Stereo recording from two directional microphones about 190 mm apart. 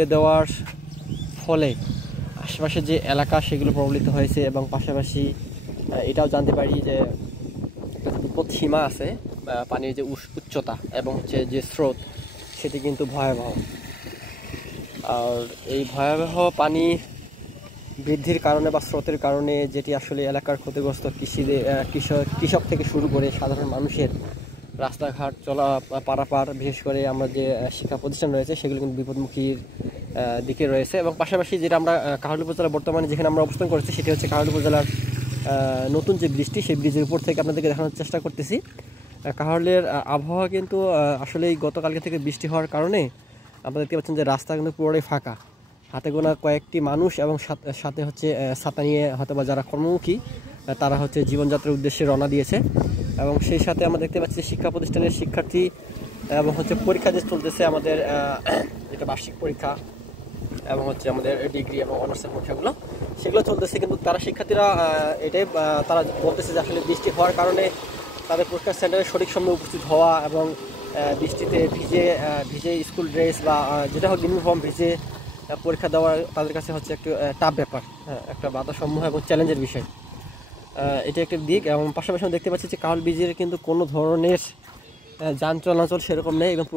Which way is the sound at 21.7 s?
15° left (ahead or behind).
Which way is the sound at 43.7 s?
15° left (ahead or behind).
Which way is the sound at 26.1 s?
15° left (ahead or behind).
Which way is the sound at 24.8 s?
Centre (ahead or behind).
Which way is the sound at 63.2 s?
20° left (ahead or behind).